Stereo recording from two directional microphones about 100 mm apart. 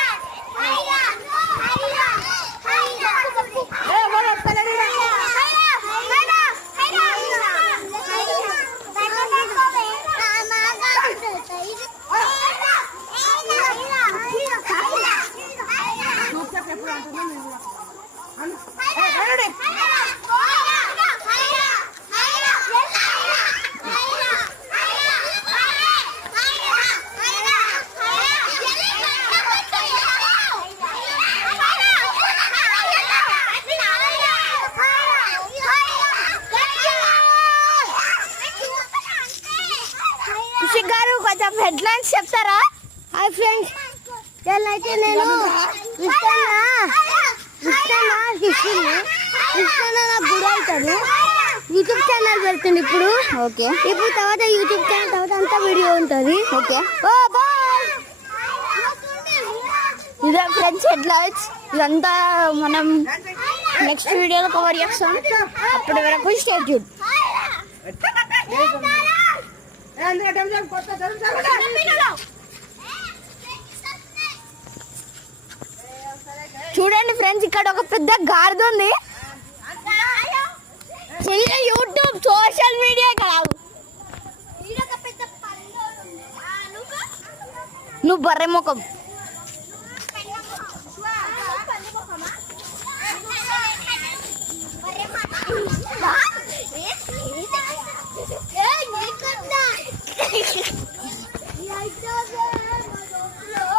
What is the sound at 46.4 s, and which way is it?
A child's voice, 15° right (ahead or behind).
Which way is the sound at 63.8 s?
50° right (ahead or behind).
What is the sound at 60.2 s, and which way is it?
A child's voice, 20° right (ahead or behind).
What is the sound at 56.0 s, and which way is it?
A child's voice, 10° right (ahead or behind).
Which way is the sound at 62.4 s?
15° right (ahead or behind).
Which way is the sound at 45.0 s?
45° right (ahead or behind).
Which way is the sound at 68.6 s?
5° left (ahead or behind).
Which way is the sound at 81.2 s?
65° right (ahead or behind).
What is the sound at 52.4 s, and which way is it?
A child's voice, centre (ahead or behind).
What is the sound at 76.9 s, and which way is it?
Speech, 60° right (ahead or behind).